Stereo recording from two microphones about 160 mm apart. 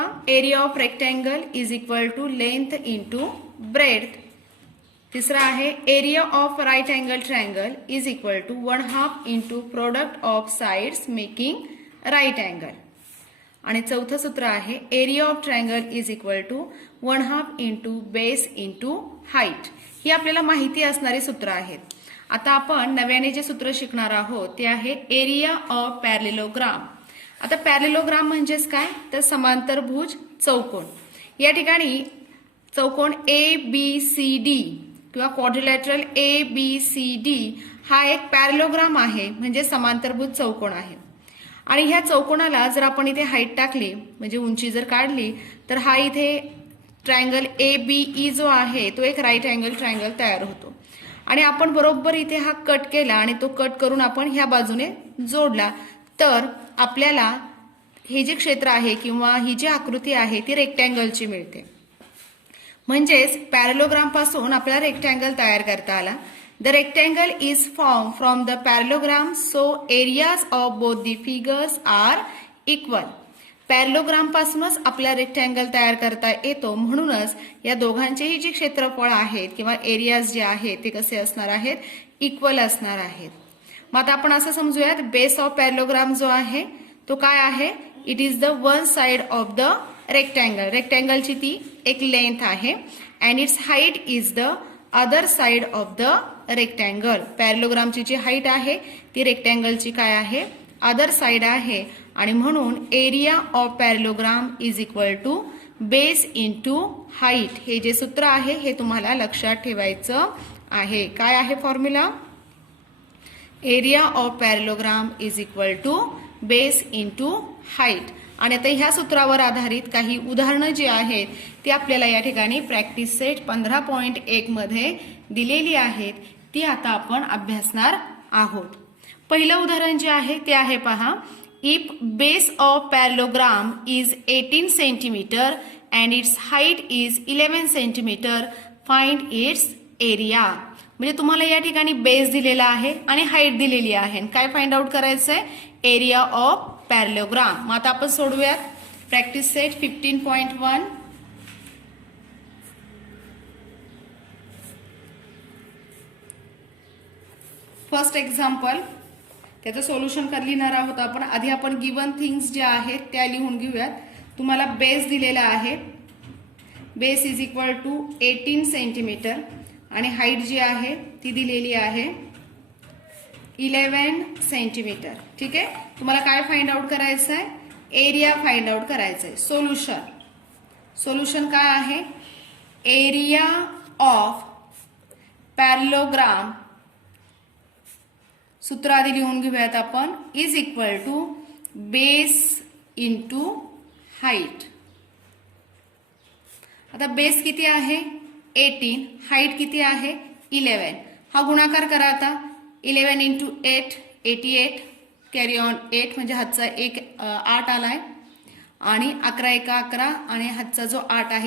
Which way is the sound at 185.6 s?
65° left (ahead or behind).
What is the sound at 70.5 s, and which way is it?
A woman's voice, 65° left (ahead or behind).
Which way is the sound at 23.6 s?
65° left (ahead or behind).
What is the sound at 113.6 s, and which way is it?
A woman's voice, 60° left (ahead or behind).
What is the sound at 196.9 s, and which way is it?
A woman's voice, 65° left (ahead or behind).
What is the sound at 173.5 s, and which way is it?
A woman's voice, 70° left (ahead or behind).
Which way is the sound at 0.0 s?
70° left (ahead or behind).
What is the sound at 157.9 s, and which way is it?
A woman's voice, 65° left (ahead or behind).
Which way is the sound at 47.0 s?
65° left (ahead or behind).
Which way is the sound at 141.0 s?
50° left (ahead or behind).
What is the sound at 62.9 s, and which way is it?
A woman's voice, 65° left (ahead or behind).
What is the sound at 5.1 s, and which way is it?
A woman's voice, 70° left (ahead or behind).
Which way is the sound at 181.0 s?
65° left (ahead or behind).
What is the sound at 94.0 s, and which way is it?
A woman's voice, 65° left (ahead or behind).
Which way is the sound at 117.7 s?
60° left (ahead or behind).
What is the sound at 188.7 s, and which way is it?
A woman's voice, 65° left (ahead or behind).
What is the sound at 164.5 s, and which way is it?
A woman's voice, 65° left (ahead or behind).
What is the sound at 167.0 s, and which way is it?
A woman's voice, 65° left (ahead or behind).